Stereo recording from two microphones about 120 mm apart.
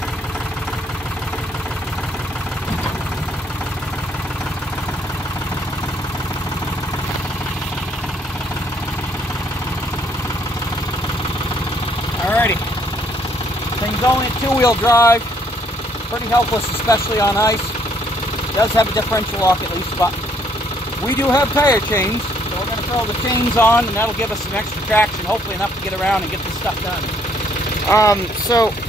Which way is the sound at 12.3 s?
15° left (ahead or behind).